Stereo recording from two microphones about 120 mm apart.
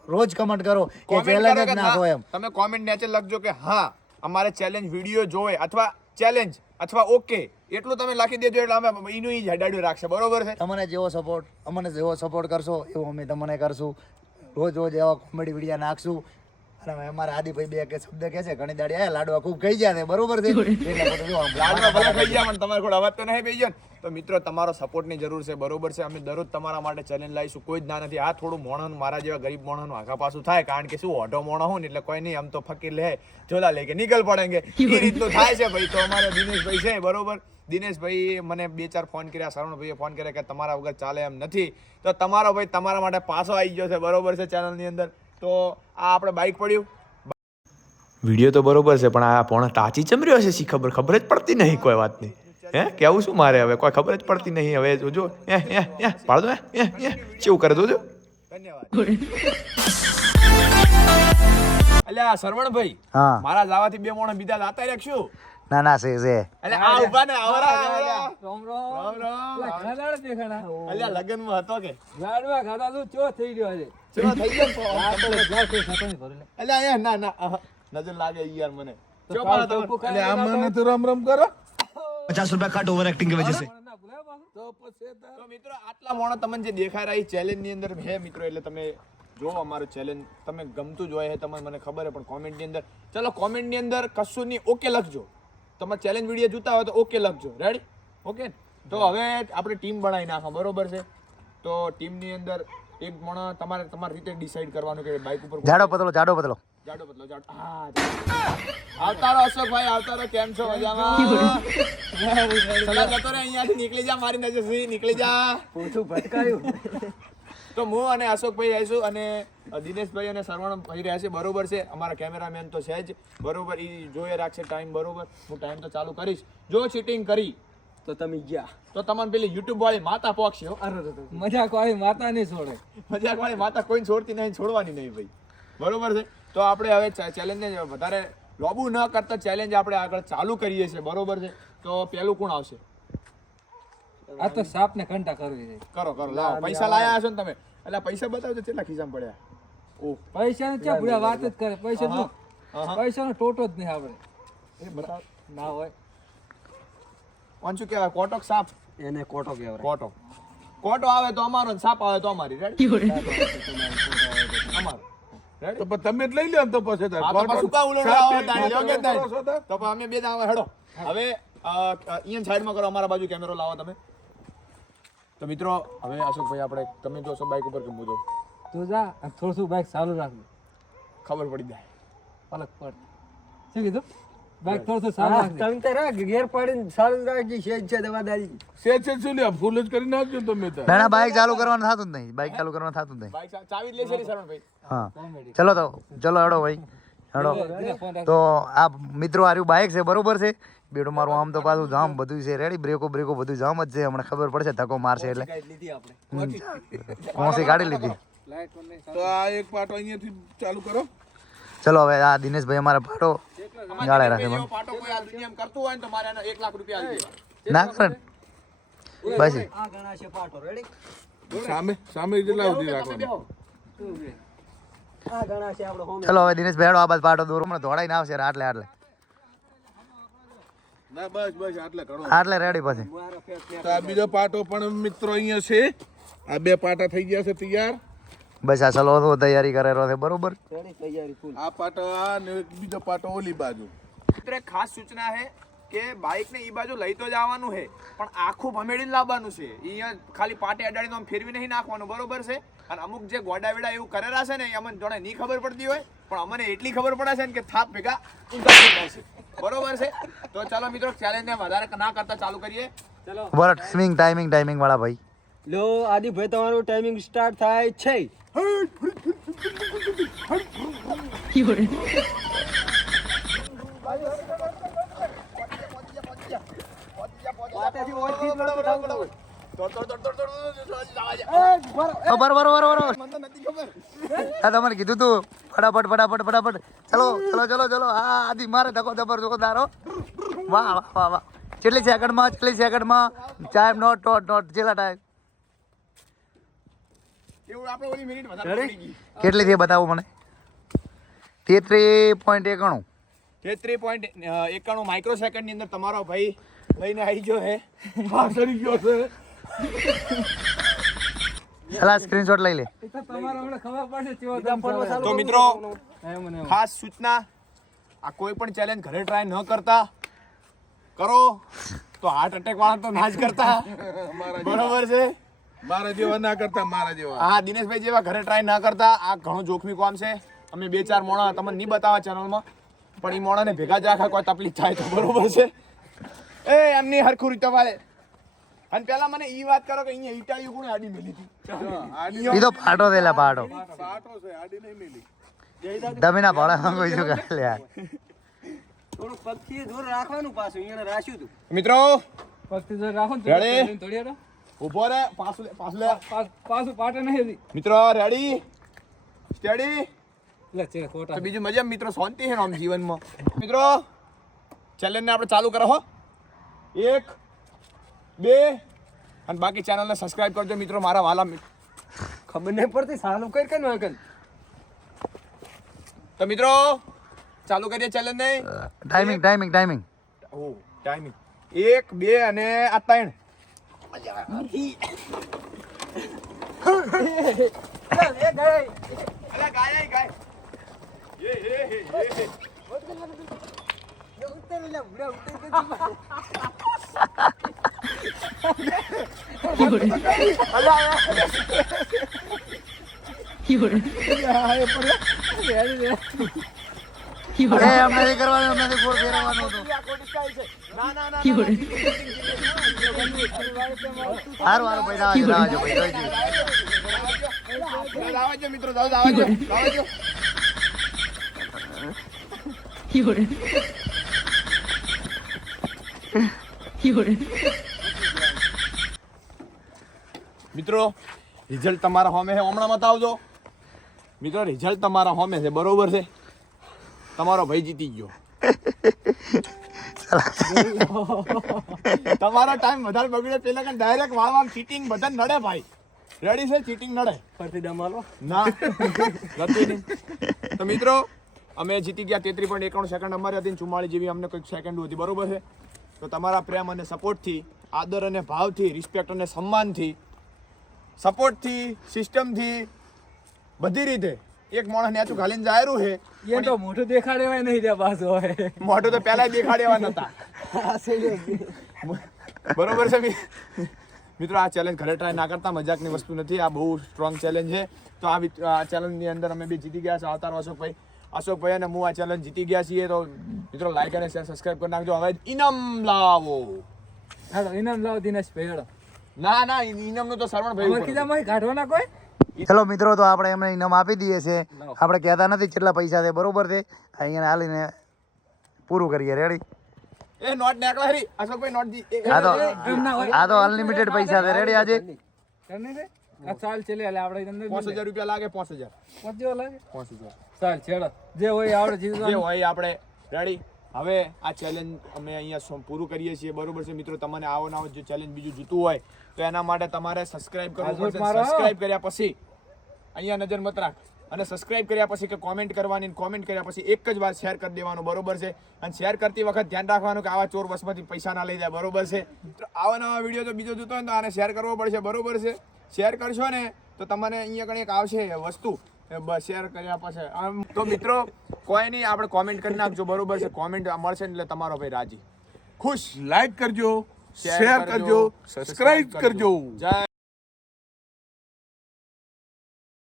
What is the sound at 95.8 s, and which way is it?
Speech, 5° right (ahead or behind).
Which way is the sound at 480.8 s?
35° right (ahead or behind).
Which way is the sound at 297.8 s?
5° right (ahead or behind).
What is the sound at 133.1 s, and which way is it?
Speech, 5° right (ahead or behind).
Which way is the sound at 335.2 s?
60° right (ahead or behind).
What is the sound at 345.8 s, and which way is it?
Speech, 15° right (ahead or behind).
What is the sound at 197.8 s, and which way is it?
Speech, centre (ahead or behind).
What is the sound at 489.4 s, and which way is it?
Speech, 35° right (ahead or behind).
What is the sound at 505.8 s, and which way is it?
Speech, 5° right (ahead or behind).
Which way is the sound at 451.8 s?
55° right (ahead or behind).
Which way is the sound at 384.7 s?
Centre (ahead or behind).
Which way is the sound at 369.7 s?
65° right (ahead or behind).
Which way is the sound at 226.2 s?
10° left (ahead or behind).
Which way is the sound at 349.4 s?
10° right (ahead or behind).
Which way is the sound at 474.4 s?
30° right (ahead or behind).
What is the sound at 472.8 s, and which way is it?
A man's voice, centre (ahead or behind).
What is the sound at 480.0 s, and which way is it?
Speech, 25° right (ahead or behind).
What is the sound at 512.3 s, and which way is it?
A man's voice, 40° right (ahead or behind).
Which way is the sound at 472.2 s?
Centre (ahead or behind).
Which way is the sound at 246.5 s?
25° right (ahead or behind).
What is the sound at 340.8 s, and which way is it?
Speech, 30° right (ahead or behind).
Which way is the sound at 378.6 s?
10° left (ahead or behind).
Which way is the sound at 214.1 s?
10° left (ahead or behind).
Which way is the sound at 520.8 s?
10° right (ahead or behind).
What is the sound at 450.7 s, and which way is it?
Speech, 65° right (ahead or behind).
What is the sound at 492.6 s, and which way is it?
Speech, 25° left (ahead or behind).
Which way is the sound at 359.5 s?
30° right (ahead or behind).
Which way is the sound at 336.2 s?
Centre (ahead or behind).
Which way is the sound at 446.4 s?
60° right (ahead or behind).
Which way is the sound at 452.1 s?
35° right (ahead or behind).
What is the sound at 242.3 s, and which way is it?
A man's voice, centre (ahead or behind).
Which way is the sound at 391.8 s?
90° left.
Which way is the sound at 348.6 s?
85° right.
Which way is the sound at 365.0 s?
90° right.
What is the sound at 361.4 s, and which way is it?
Speech, 30° right (ahead or behind).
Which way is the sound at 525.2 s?
45° right (ahead or behind).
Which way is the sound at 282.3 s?
10° left (ahead or behind).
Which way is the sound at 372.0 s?
Centre (ahead or behind).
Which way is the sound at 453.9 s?
45° right (ahead or behind).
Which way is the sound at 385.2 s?
Centre (ahead or behind).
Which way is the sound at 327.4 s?
40° right (ahead or behind).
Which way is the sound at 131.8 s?
65° right (ahead or behind).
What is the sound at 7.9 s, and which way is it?
A man's voice, 35° right (ahead or behind).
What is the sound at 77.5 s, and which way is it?
A man's voice, 5° right (ahead or behind).